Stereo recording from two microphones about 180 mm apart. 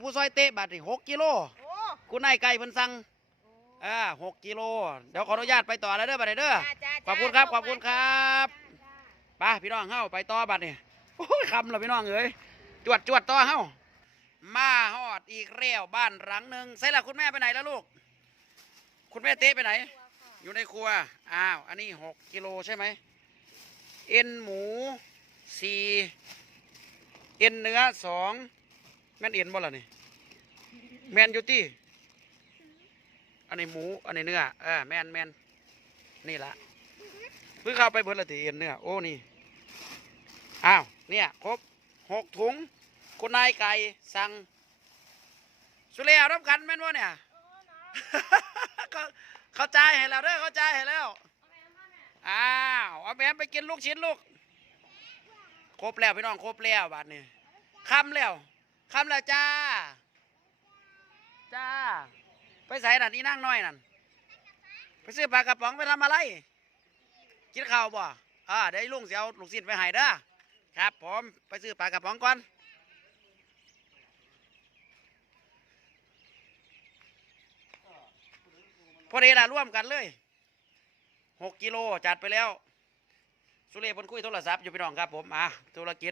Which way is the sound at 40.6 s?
15° left (ahead or behind).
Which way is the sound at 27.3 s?
10° left (ahead or behind).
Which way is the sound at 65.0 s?
5° left (ahead or behind).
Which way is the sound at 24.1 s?
15° left (ahead or behind).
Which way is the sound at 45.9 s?
Centre (ahead or behind).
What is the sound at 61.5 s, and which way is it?
Speech, 20° left (ahead or behind).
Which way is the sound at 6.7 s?
10° left (ahead or behind).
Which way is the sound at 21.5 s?
Centre (ahead or behind).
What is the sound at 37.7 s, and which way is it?
Speech, 5° left (ahead or behind).